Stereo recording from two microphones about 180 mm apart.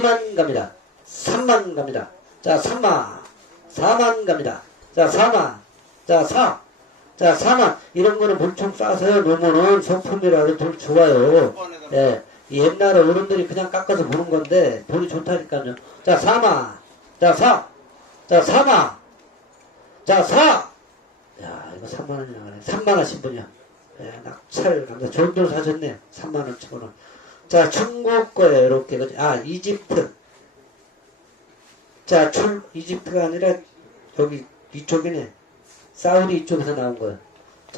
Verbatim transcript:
삼만 갑니다. 삼만 갑니다. 자, 삼만. 사만 갑니다. 자, 사만. 자, 사. 자, 사만. 이런 거는 물총 쏴서 놓으면은 소품이라도 돌 좋아요. 예. 옛날에 어른들이 그냥 깎아서 보는 건데, 돌이 좋다니까요. 자, 사만. 자, 사. 자, 사만. 자, 사. 야, 이거 삼만 원이 나가네. 삼만 하신 분이요. 예, 낙찰 감사. 좋은 돌 사셨네. 삼만 원 치고는. 자, 중국 거예요. 이렇게. 아, 이집트. 자, 출, 이집트가 아니라, 여기, 이쪽이네. 사우디 이쪽에서 나온 거예요.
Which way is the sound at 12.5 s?
45° left (ahead or behind).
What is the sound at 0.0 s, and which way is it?
Speech, 45° left (ahead or behind).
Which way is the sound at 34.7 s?
45° left (ahead or behind).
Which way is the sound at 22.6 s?
45° left (ahead or behind).